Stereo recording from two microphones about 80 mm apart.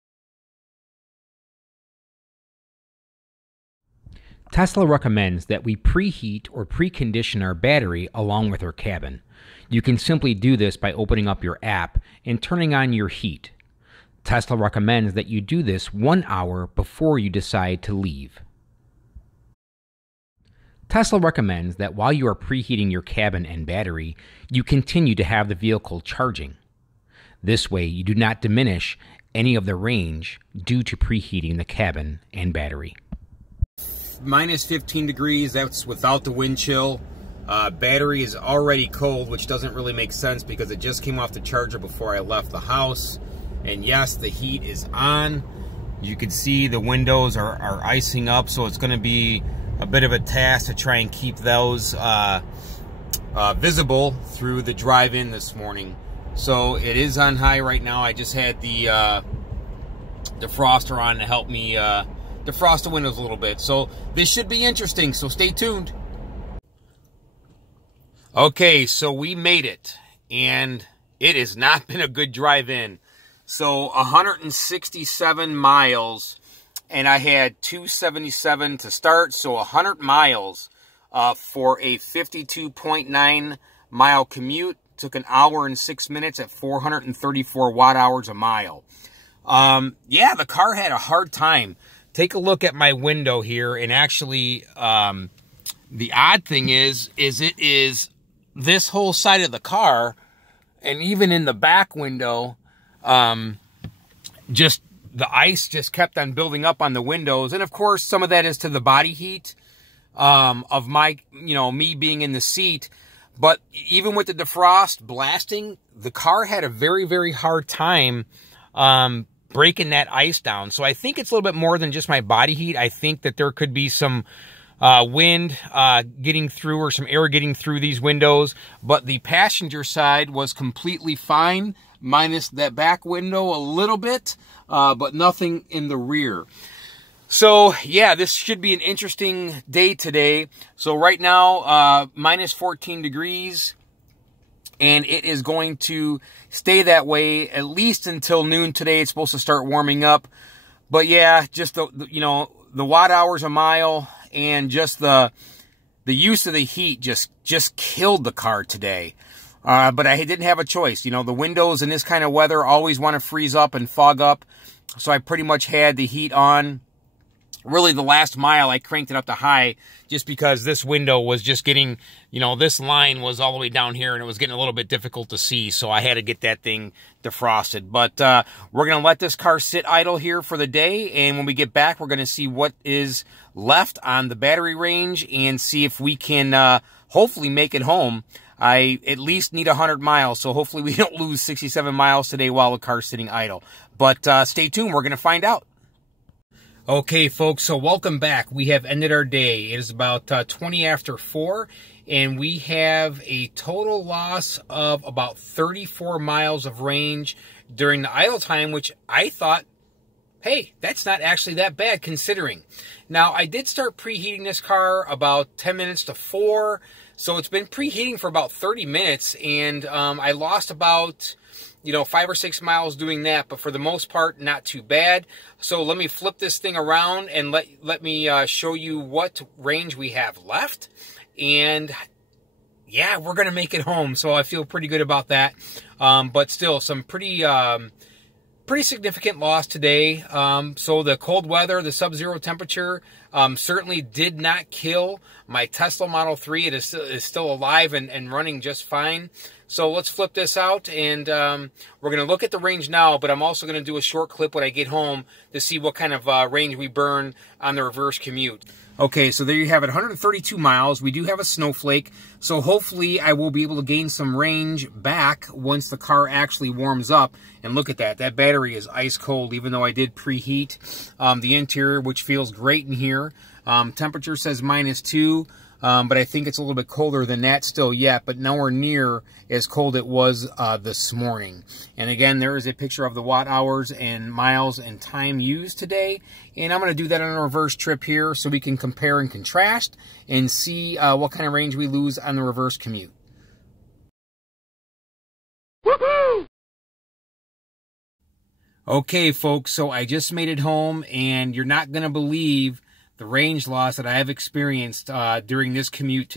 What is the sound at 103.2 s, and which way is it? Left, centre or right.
Speech, centre.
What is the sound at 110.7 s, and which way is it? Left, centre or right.
Speech, right.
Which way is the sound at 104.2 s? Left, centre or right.
Centre.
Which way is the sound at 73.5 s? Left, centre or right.
Right.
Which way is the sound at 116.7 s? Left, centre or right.
Right.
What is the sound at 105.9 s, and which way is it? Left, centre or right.
Speech, right.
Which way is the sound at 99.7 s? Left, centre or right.
Centre.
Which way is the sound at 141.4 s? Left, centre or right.
Right.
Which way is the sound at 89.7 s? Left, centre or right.
Right.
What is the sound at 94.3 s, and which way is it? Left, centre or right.
Speech, right.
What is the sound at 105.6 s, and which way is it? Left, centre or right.
Speech, right.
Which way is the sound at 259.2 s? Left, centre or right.
Right.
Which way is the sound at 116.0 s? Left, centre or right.
Right.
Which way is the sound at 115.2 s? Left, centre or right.
Right.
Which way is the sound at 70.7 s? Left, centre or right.
Centre.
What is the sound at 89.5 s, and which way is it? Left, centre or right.
Speech, right.